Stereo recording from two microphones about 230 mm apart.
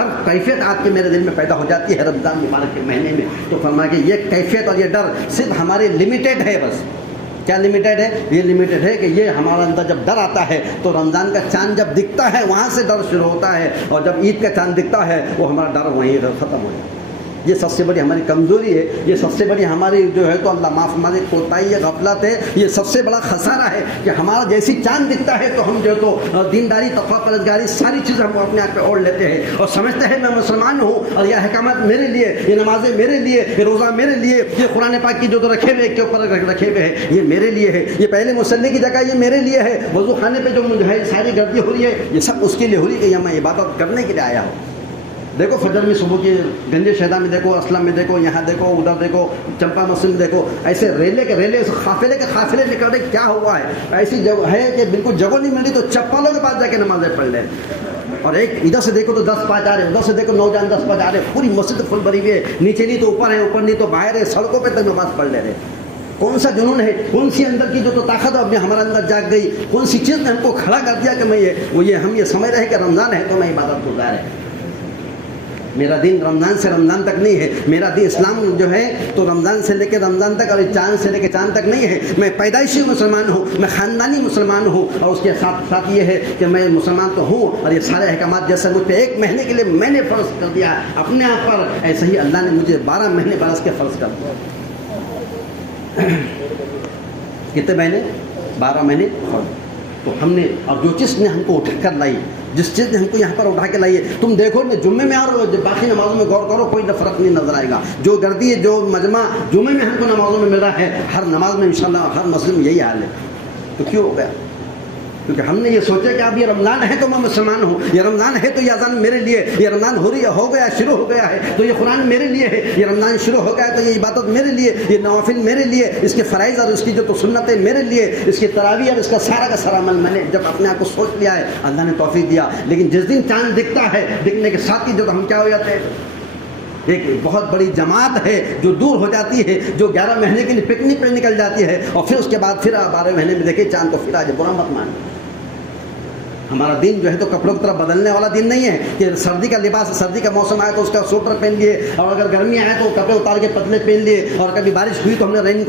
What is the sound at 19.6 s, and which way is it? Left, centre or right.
Speech, left.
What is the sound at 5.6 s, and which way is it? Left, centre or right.
Speech, left.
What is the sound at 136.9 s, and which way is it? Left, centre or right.
A man's voice, left.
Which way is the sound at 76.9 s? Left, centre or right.
Left.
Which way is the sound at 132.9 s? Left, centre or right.
Left.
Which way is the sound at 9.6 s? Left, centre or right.
Left.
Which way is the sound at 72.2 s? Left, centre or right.
Left.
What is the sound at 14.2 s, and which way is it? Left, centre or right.
Speech, left.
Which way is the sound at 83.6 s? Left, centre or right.
Left.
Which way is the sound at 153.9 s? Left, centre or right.
Left.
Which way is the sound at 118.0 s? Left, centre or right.
Left.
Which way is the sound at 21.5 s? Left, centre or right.
Left.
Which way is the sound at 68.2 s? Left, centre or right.
Left.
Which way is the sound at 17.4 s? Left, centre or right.
Left.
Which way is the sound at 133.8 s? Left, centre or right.
Left.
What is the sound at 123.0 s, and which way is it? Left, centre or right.
A man's voice, left.